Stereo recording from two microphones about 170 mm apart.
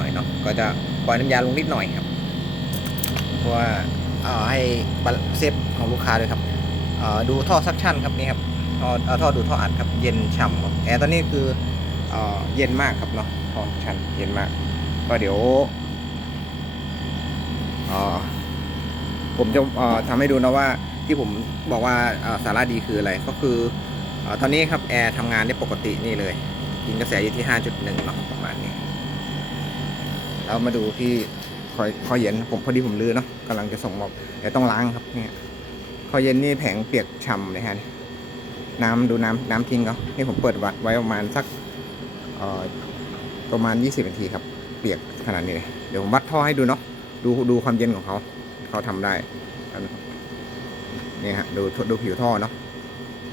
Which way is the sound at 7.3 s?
10° right (ahead or behind).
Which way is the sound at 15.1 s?
5° right (ahead or behind).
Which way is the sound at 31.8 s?
5° left (ahead or behind).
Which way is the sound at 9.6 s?
15° right (ahead or behind).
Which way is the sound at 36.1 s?
15° left (ahead or behind).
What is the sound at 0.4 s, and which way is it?
Speech, 10° right (ahead or behind).